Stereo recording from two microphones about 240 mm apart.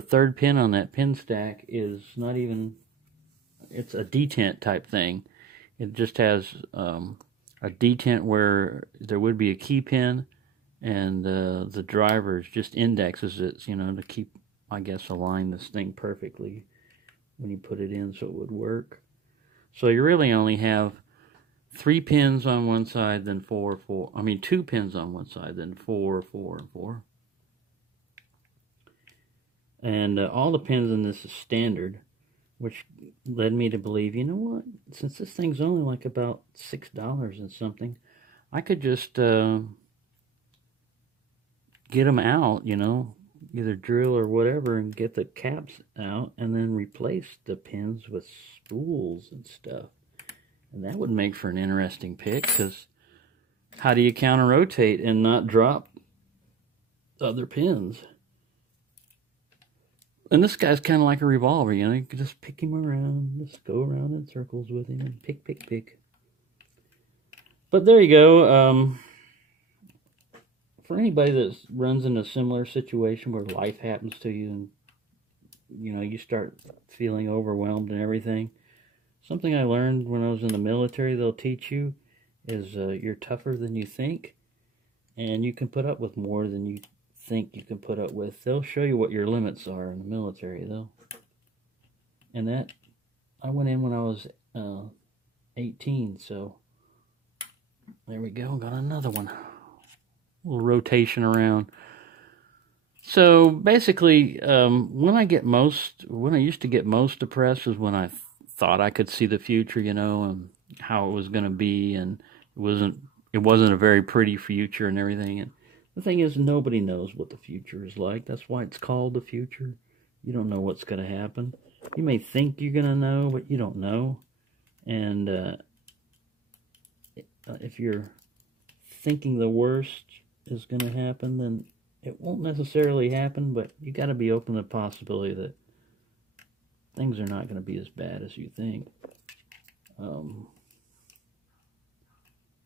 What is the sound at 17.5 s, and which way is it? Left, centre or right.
Speech, right.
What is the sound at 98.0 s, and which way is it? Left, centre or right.
Speech, right.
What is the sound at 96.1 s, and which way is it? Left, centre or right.
Speech, right.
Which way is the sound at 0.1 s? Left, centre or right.
Right.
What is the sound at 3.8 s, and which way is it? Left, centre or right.
Speech, right.